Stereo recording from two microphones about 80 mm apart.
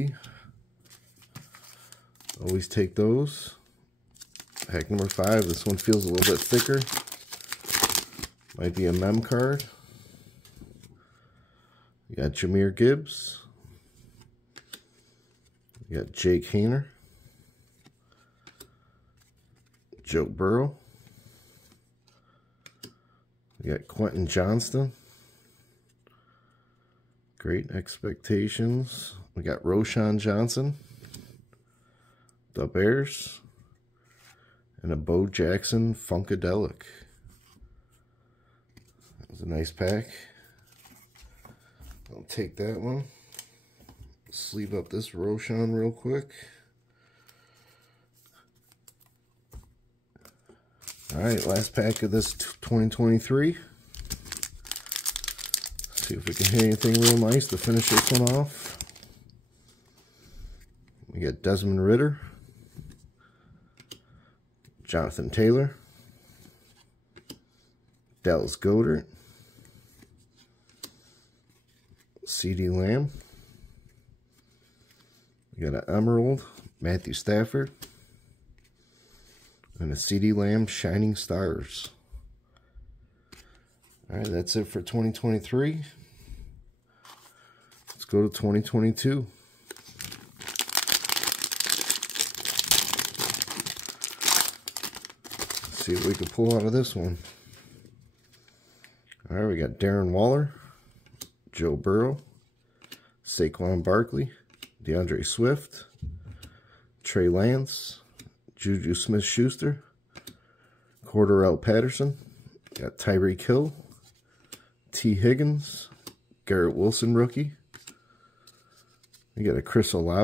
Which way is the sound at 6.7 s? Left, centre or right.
Centre.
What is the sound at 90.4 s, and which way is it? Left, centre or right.
Crumpling, centre.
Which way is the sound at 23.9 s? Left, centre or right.
Left.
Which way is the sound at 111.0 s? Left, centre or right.
Left.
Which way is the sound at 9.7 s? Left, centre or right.
Left.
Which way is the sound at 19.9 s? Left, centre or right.
Left.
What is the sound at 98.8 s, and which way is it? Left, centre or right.
Speech, left.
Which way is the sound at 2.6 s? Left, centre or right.
Left.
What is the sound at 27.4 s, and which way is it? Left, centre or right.
Speech, left.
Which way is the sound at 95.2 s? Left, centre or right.
Left.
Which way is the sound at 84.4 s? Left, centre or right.
Centre.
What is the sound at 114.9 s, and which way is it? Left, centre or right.
Speech, left.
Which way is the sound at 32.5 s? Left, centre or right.
Left.